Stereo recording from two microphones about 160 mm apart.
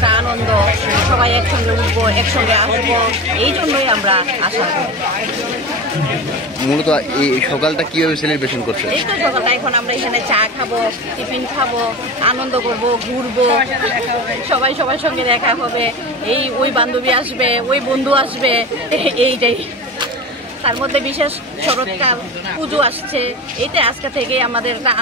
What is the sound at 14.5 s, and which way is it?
Speech, 40° right (ahead or behind).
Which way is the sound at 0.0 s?
35° right (ahead or behind).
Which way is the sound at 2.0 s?
40° right (ahead or behind).